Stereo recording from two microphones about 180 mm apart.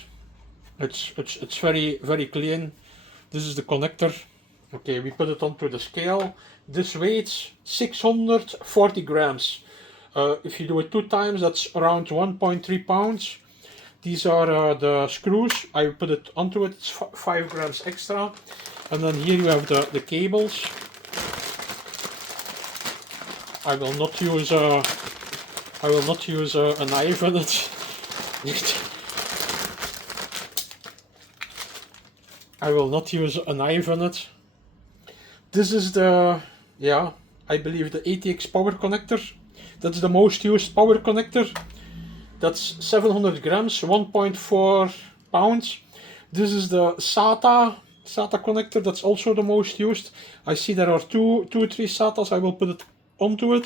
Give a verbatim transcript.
It's, it's, it's very, very clean. This is the connector. Okay, we put it onto the scale. This weighs six hundred forty grams. Uh, if you do it two times, that's around one point three pounds. These are uh, the screws. I put it onto it, it's five grams extra. And then here you have the, the cables. I will not use a, I will not use a, a knife in it. I will not use a knife in it. This is the, yeah, I believe the A T X power connector. That's the most used power connector. That's seven hundred grams, one point four pounds. This is the SATA SATA connector. That's also the most used. I see there are two, two, three SATAs. I will put it onto it.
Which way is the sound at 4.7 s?
25° right (ahead or behind).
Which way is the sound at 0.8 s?
30° right (ahead or behind).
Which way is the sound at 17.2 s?
15° right (ahead or behind).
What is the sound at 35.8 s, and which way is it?
Speech, 25° right (ahead or behind).